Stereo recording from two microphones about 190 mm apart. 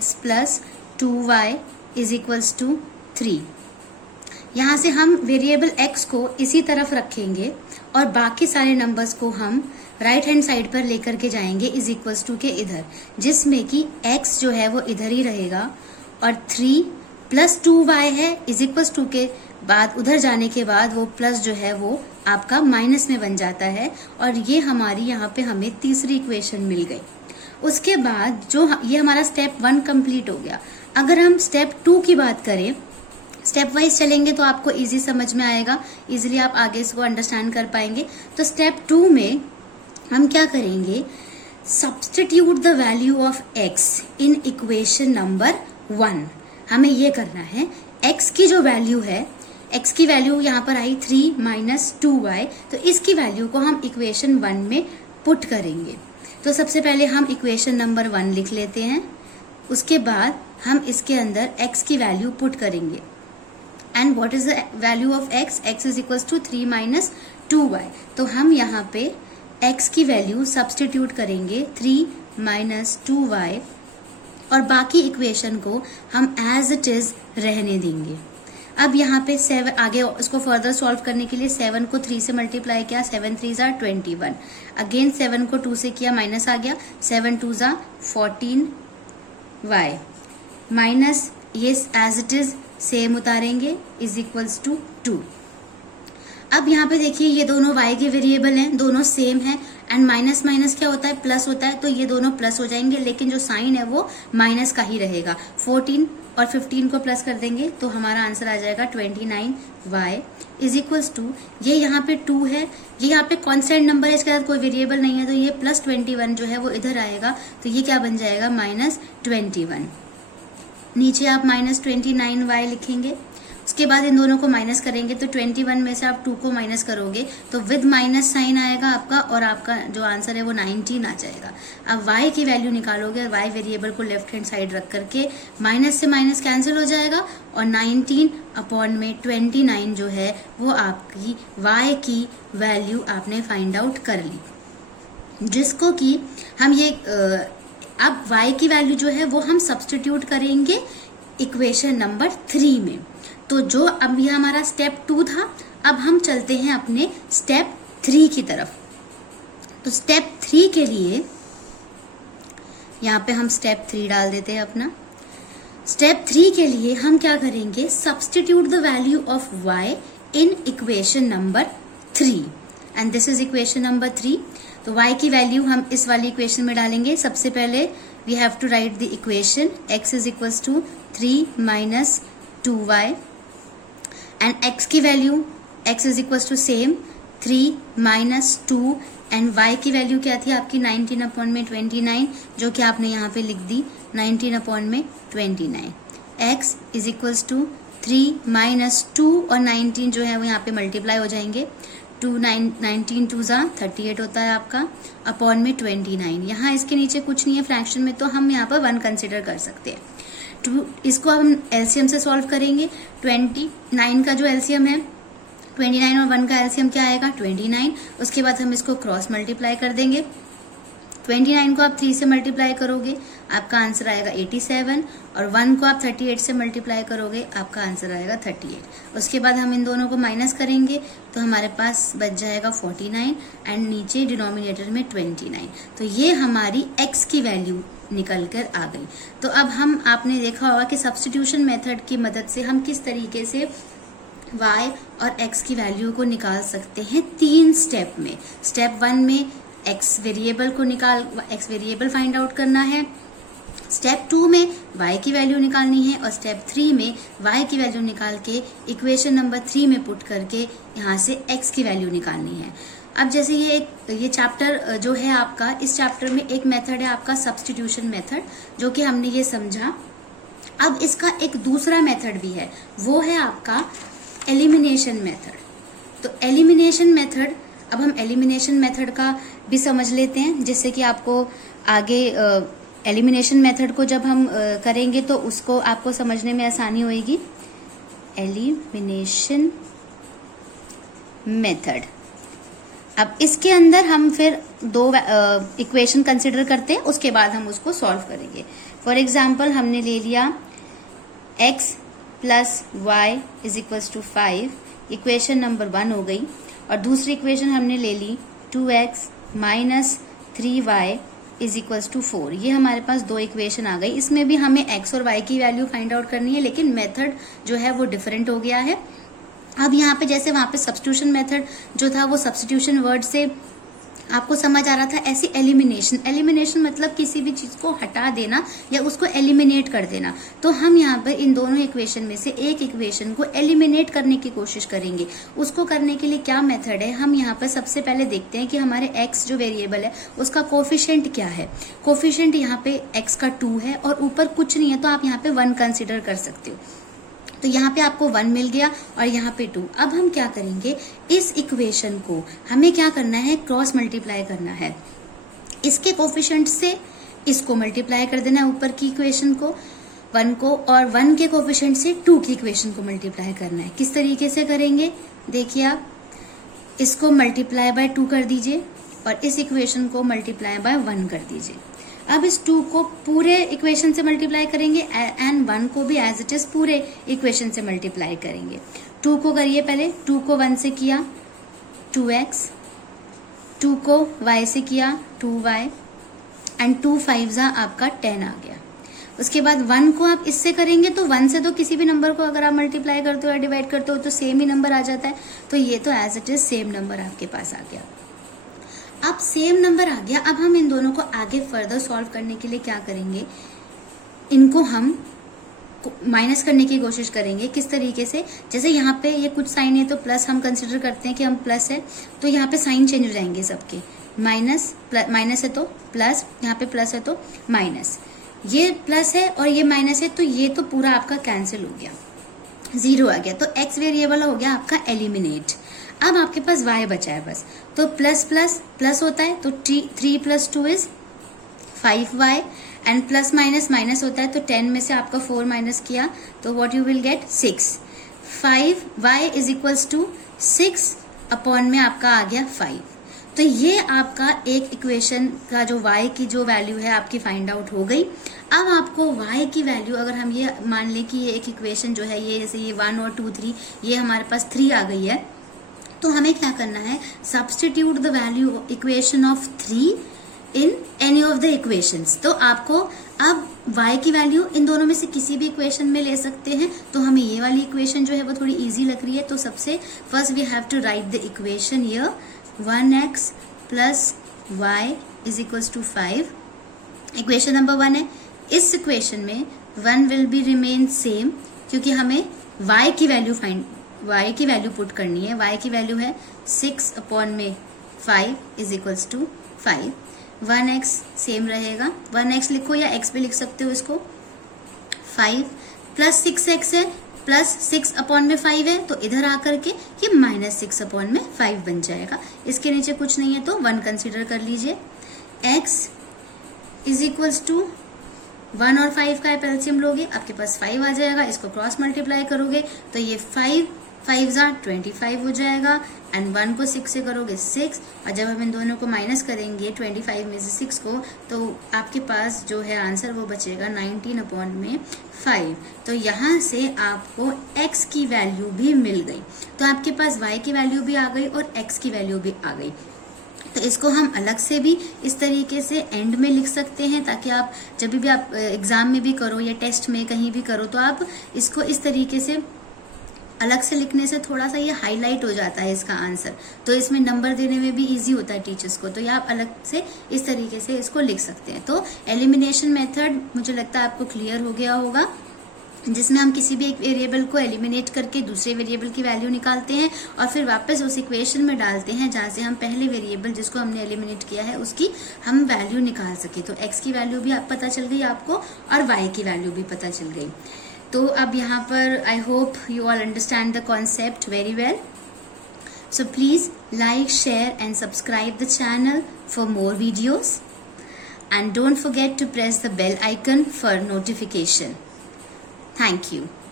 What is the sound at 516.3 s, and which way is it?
A woman's voice, 65° left (ahead or behind).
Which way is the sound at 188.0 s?
55° left (ahead or behind).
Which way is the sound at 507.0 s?
60° left (ahead or behind).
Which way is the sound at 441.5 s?
55° left (ahead or behind).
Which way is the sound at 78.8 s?
55° left (ahead or behind).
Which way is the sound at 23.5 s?
55° left (ahead or behind).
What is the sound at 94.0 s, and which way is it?
A woman's voice, 55° left (ahead or behind).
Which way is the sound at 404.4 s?
55° left (ahead or behind).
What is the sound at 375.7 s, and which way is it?
A woman's voice, 55° left (ahead or behind).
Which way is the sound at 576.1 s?
60° left (ahead or behind).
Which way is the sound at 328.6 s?
55° left (ahead or behind).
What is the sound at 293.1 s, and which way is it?
A woman's voice, 45° left (ahead or behind).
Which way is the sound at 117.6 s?
60° left (ahead or behind).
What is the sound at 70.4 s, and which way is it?
A woman's voice, 55° left (ahead or behind).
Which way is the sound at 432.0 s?
55° left (ahead or behind).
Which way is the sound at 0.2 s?
55° left (ahead or behind).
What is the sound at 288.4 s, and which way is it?
A woman's voice, 45° left (ahead or behind).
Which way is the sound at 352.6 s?
55° left (ahead or behind).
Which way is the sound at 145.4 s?
60° left (ahead or behind).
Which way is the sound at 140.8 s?
60° left (ahead or behind).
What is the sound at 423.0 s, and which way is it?
A woman's voice, 60° left (ahead or behind).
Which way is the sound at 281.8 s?
50° left (ahead or behind).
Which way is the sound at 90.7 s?
55° left (ahead or behind).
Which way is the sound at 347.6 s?
55° left (ahead or behind).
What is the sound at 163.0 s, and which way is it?
A woman's voice, 55° left (ahead or behind).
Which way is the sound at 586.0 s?
60° left (ahead or behind).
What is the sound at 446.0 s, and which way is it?
A woman's voice, 60° left (ahead or behind).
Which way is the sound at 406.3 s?
60° left (ahead or behind).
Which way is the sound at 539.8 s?
65° left (ahead or behind).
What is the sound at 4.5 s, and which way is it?
A woman's voice, 55° left (ahead or behind).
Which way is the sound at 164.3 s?
55° left (ahead or behind).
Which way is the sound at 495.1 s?
65° left (ahead or behind).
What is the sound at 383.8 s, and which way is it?
A woman's voice, 50° left (ahead or behind).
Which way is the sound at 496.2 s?
65° left (ahead or behind).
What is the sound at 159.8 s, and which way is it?
A woman's voice, 55° left (ahead or behind).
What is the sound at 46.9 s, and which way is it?
A woman's voice, 60° left (ahead or behind).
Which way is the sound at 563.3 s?
65° left (ahead or behind).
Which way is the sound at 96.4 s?
60° left (ahead or behind).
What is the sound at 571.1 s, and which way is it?
A woman's voice, 65° left (ahead or behind).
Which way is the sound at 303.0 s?
45° left (ahead or behind).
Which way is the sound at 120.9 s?
60° left (ahead or behind).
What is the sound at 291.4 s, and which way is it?
A woman's voice, 40° left (ahead or behind).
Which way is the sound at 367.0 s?
55° left (ahead or behind).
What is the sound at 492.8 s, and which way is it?
A woman's voice, 60° left (ahead or behind).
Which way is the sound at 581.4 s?
60° left (ahead or behind).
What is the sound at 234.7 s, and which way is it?
A woman's voice, 60° left (ahead or behind).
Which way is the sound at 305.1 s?
45° left (ahead or behind).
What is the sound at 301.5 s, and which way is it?
A woman's voice, 45° left (ahead or behind).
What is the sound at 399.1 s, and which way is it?
A woman's voice, 65° left (ahead or behind).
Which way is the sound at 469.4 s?
60° left (ahead or behind).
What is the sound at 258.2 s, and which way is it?
A woman's voice, 60° left (ahead or behind).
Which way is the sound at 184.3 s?
55° left (ahead or behind).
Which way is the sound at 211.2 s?
55° left (ahead or behind).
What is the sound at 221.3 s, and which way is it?
A woman's voice, 60° left (ahead or behind).